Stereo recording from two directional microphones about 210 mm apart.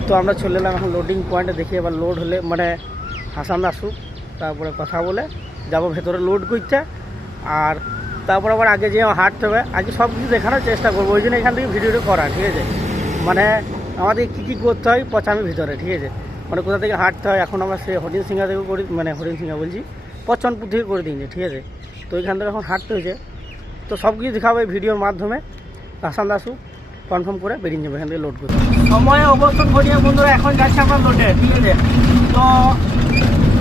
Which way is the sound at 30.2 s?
10° right (ahead or behind).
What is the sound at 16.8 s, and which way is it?
Speech, 5° right (ahead or behind).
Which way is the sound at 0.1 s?
10° left (ahead or behind).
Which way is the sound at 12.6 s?
30° right (ahead or behind).